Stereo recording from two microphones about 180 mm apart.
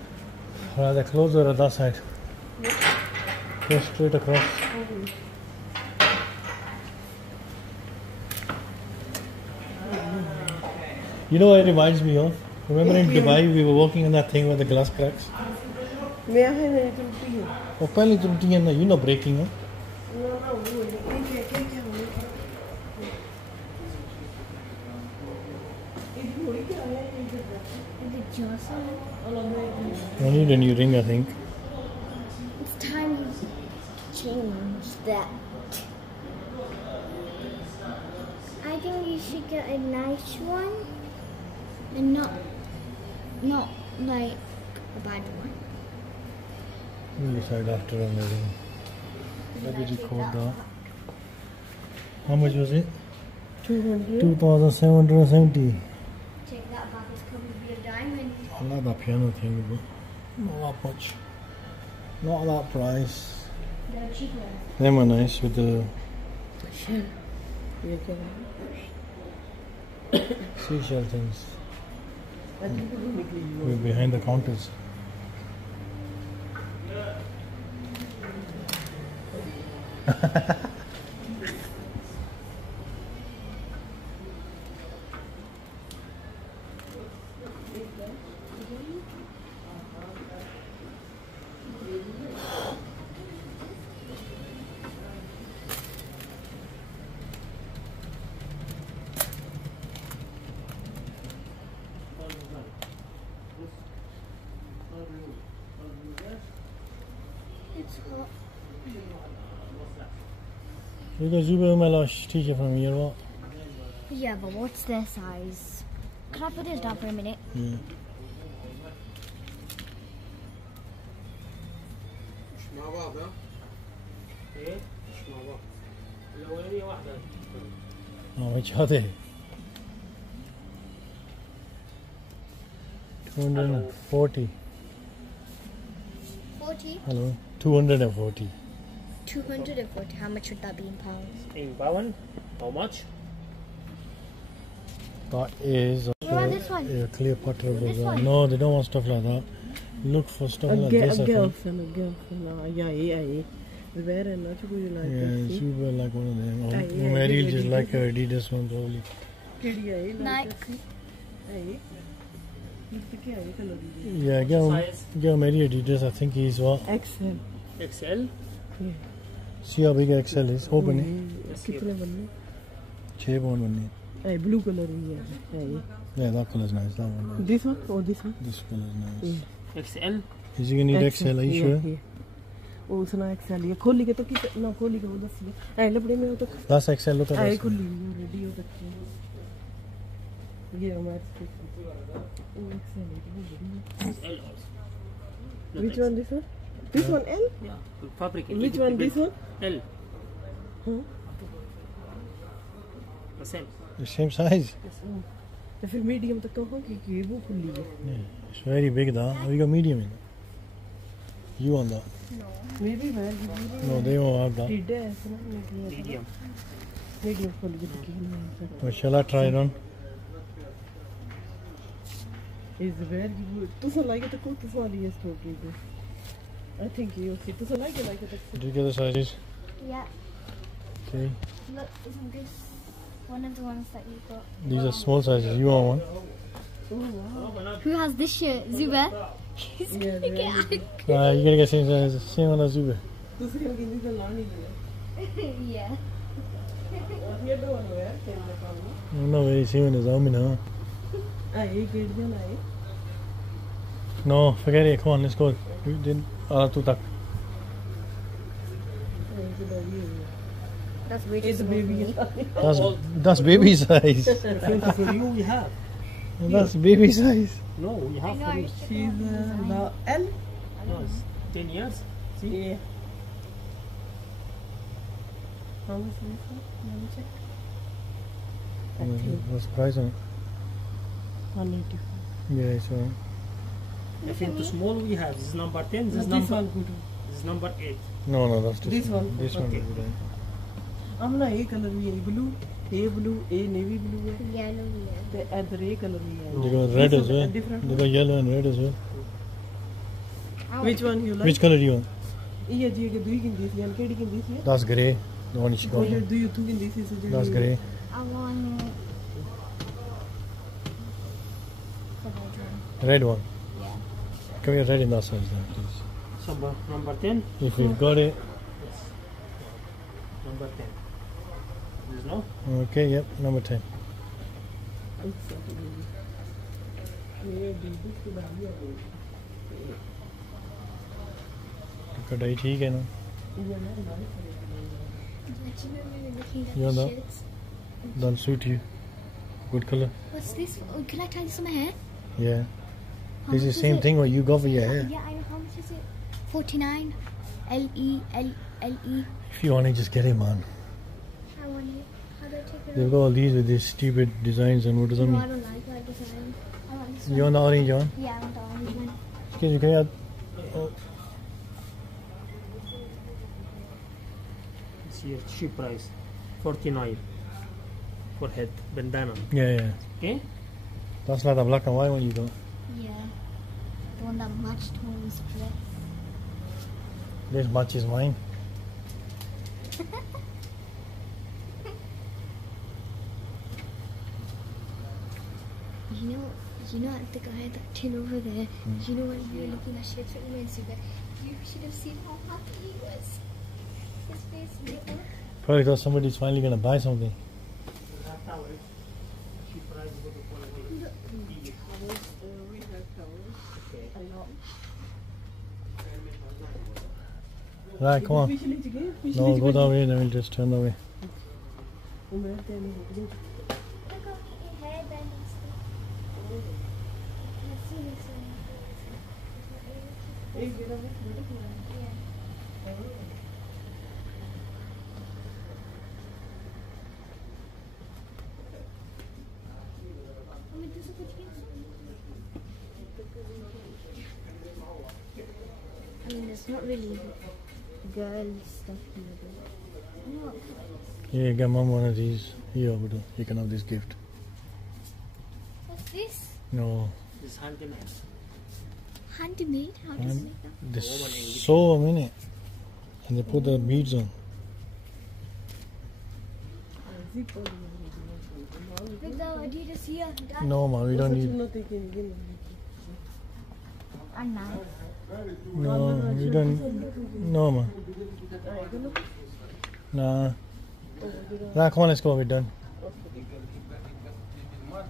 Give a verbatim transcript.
Rather closer at that side. Yeah. Go straight across. Mm-hmm. You know what it reminds me of? Remember in Dubai we were walking on that thing where the glass cracks? Yeah, oh, pehli trutiyan na, you know breaking, huh? No, no, I need a new ring, I think. It's time to change that. I think you should get a nice one and not, not like a bad one. We'll decide after on the ring. Let me record that. How much was it? two hundred. two thousand seven hundred seventy. Take that back, it's probably be a diamond. I like that piano thing, but not that much. Not that price. They're cheaper. Them are nice with the seashell things. We're behind the counters. It's hot. You got Zuba my last teacher from here, what? Yeah, but what's their size? Can I put this down for a minute? Yeah. Oh, which are they? two hundred forty. forty? Hello. two hundred forty. two hundred forty. How much would that be in pounds? In pounds? How much? That is a this one? Yeah, Cleopatra Bazaar. No, they don't want stuff like that. Look for stuff a like this. A girlfriend, a girlfriend. Yeah, yeah, yeah. Yeah, super like one of them. Oh, yeah, Mary just like her Adidas one probably. Nike. Yeah, get, get Mary Adidas. I think he's what? X L. X L? Yeah. See how big X L is? Open it. कितने बनने? छह bond बनने. Hey, blue color is here. Yeah, that color is nice. That one. Nice. This one or this one? This color is nice. Yeah. X L. Is he gonna need X L? Are you sure? Yeah. Oh, उसना X L. ये खोली के तो किस ना खोली के वो दस ये. ऐ लपड़े में हो तो. दस X L होता है. ऐ खोली ये ready हो सकती है. ये हमारे X L. Which one this one? This one L? Yeah. Fabric. Which one this one? L. Huh? The same. The same size? Yes. तो फिर medium तक तो होगी कि वो खुली है. Yeah. It's very big though. We got medium in it. You want that? No. Maybe man. No, they won't have that. Medium. Medium खुली है. Well, shall I try it on? It's very good. तू सा like it तो कौन तू सा लिया store के लिए? I think you see. तू सा like it like it. Did you get the sizes? Yeah. Okay. Look, isn't this one of the ones that you got? These are small sizes. You want one? Oh wow. Who has this shirt? Zubair? He's yeah, gonna get angry. Uh, you're gonna get same size. Same one as Zubair. Iya. Dia doon weer telefoon. Nou we zien we zo min hè. Ah, je geht weer naar. No, forget it. Come on, let's go. You didn't. Ala tu tak. That's way too baby. That's that's baby size. For you, we have. That's baby size. No, we have for you. She's uh, now L. No, it's ten years. See? Yeah. How much is it? Let me check. What's the price on it? one eighty-five. Yeah, so. I think the small we have. This is number ten. This is no, number. This, this is number eight. No, no, that's this one. one. This okay. one. Is I'm not a color. We blue, a blue, a navy blue, yellow. The other a color. They got red as well. They got yellow and red as well. Oh. Which one you like? Which color do you want? Yeah, do you do you can this one? Can you this one? That's grey. The one she got. Do you do this? That's grey. I want red one. Yeah. Can we get red in that size then, please? So number ten. If we've got it. Yes. Number ten. There's no. Okay. Yep. Number ten. कढ़ाई ठीक है ना? You want that? That'll suit you. Good color. What's this? Oh, can I tie this on my hair? Yeah. How this is the same is thing what you got for your hair. Yeah, I know. How much is it? forty-nine. L E L L E. If you want it, just get it, man. I want it. How do I take it? They've got all these with these stupid designs and what does that mean? No, I don't like that design. I want this one. You want the orange one? Yeah, I want the orange one. Excuse me, can you add? Oh. Here, cheap price, forty-nine for head bandana. Yeah, yeah. Okay. That's like the black and white one you got. Yeah, the one that matched Tony's dress. This matches mine. You know, you know the guy that tin over there. Mm. You know when you were looking at shit on Instagram, you should have seen how happy he was. Probably thought somebody's finally gonna buy something. Right, come on. No, go that way, then we'll just turn that way. I mean, it's not really girl stuff here. No. Yeah, get mom one of these. Here, you can have this gift. What's this? No. This handmade. Handmade? How does it make that? They sew them in it. And they put the beads on. With the Adidas here. No, ma, we don't need. And now. No, we don't. No, ma. Nah. Nah, come on, let's go. We're done.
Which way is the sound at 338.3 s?
10° left (ahead or behind).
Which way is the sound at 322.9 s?
15° left (ahead or behind).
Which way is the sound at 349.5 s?
10° left (ahead or behind).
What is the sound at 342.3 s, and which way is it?
Speech, 20° left (ahead or behind).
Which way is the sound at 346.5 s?
55° left (ahead or behind).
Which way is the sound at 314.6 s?
15° left (ahead or behind).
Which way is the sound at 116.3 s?
30° left (ahead or behind).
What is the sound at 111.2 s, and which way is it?
Speech, 30° left (ahead or behind).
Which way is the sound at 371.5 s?
5° left (ahead or behind).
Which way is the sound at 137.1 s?
25° left (ahead or behind).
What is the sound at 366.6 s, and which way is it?
Speech, 30° left (ahead or behind).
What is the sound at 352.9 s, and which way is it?
Speech, 15° left (ahead or behind).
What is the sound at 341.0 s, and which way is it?
A woman's voice, 50° left (ahead or behind).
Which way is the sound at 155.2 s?
20° left (ahead or behind).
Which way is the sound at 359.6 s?
20° left (ahead or behind).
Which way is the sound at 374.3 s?
20° right (ahead or behind).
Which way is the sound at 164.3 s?
20° left (ahead or behind).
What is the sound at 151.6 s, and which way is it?
Speech, 45° right (ahead or behind).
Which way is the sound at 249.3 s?
10° left (ahead or behind).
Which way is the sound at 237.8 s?
10° right (ahead or behind).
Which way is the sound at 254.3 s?
5° left (ahead or behind).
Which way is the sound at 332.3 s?
5° left (ahead or behind).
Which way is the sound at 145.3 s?
5° left (ahead or behind).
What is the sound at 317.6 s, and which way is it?
Speech, 25° left (ahead or behind).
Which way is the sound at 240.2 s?
35° left (ahead or behind).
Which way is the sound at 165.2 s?
35° left (ahead or behind).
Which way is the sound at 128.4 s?
25° left (ahead or behind).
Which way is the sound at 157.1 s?
25° left (ahead or behind).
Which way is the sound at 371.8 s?
20° left (ahead or behind).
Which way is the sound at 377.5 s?
15° left (ahead or behind).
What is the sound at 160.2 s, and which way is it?
Speech, 65° left (ahead or behind).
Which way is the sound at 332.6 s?
Centre (ahead or behind).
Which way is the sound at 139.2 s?
75° left (ahead or behind).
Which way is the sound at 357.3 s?
20° left (ahead or behind).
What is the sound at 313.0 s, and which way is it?
Speech, 15° left (ahead or behind).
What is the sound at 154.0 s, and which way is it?
Speech, 50° right (ahead or behind).